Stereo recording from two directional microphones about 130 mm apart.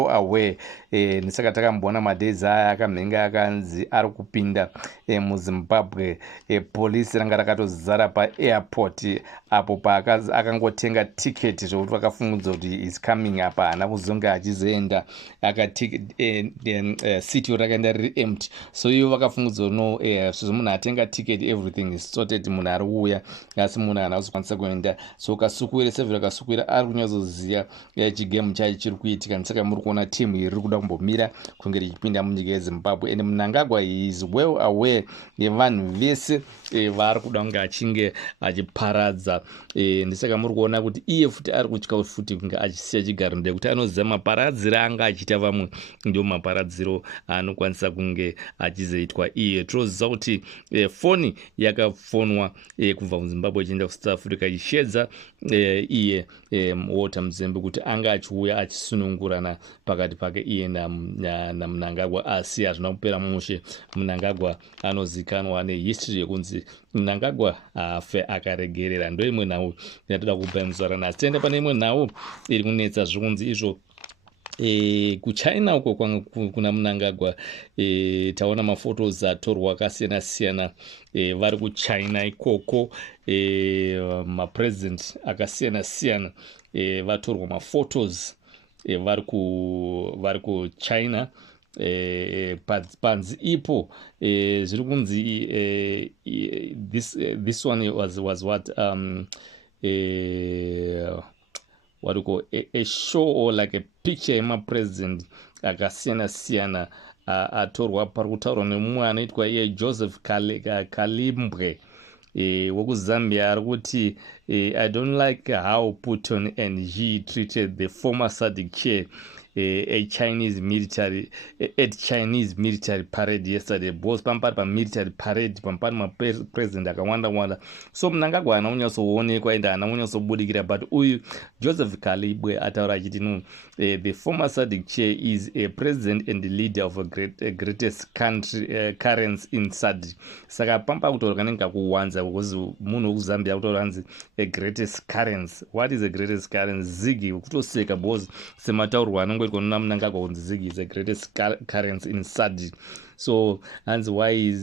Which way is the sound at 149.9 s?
30° right (ahead or behind).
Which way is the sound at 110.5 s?
30° right (ahead or behind).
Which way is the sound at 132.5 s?
25° right (ahead or behind).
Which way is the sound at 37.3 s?
60° right (ahead or behind).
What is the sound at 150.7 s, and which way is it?
Speech, 40° right (ahead or behind).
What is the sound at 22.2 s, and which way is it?
Speech, 30° right (ahead or behind).